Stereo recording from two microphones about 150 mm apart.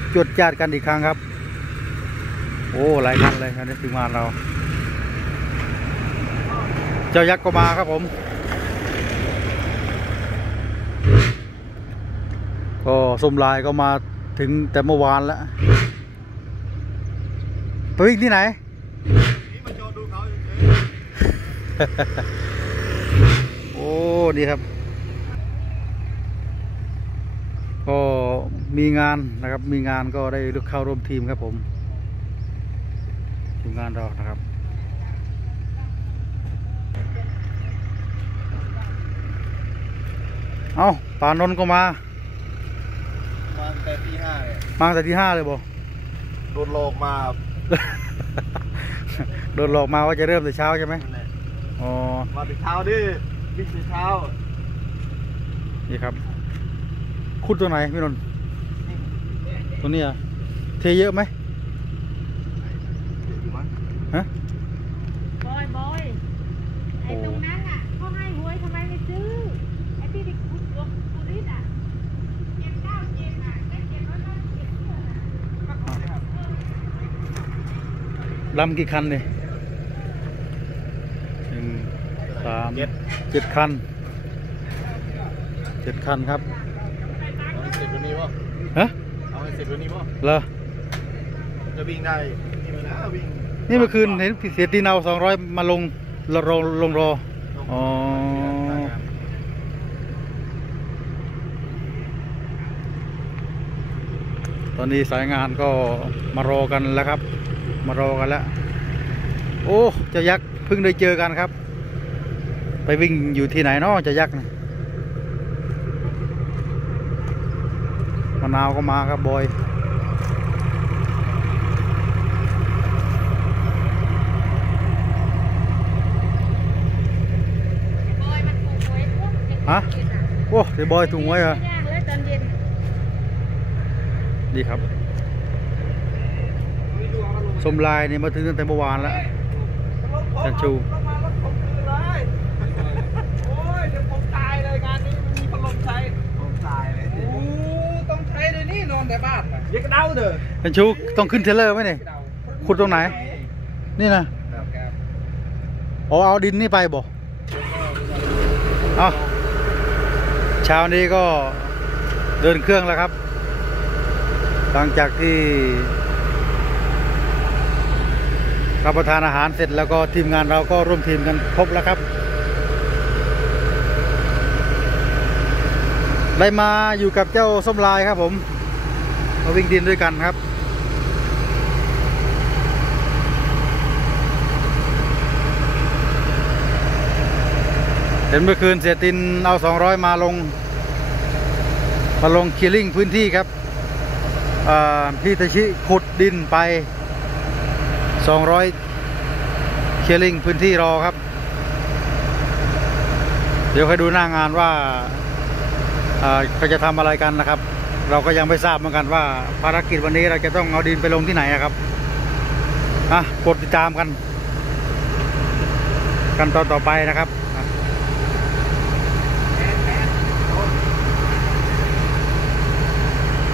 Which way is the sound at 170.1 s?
15° right (ahead or behind).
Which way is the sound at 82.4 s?
10° left (ahead or behind).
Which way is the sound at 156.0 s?
30° left (ahead or behind).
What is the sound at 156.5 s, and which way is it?
Speech, 25° left (ahead or behind).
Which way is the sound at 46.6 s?
20° right (ahead or behind).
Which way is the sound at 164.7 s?
15° left (ahead or behind).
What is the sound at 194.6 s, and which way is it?
Speech, 5° left (ahead or behind).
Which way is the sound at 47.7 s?
15° left (ahead or behind).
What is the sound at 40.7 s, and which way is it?
Speech, 15° left (ahead or behind).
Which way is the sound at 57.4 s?
25° left (ahead or behind).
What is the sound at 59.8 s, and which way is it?
Speech, 40° left (ahead or behind).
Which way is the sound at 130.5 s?
15° left (ahead or behind).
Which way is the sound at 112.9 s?
Centre (ahead or behind).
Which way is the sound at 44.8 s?
15° left (ahead or behind).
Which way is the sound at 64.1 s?
15° left (ahead or behind).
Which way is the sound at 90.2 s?
10° left (ahead or behind).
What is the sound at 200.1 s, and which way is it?
Speech, 5° right (ahead or behind).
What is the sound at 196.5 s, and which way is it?
Speech, 5° left (ahead or behind).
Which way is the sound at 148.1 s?
90° right.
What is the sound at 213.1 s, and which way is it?
Speech, 5° right (ahead or behind).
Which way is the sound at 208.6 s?
5° right (ahead or behind).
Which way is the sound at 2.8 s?
10° left (ahead or behind).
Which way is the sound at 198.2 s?
30° right (ahead or behind).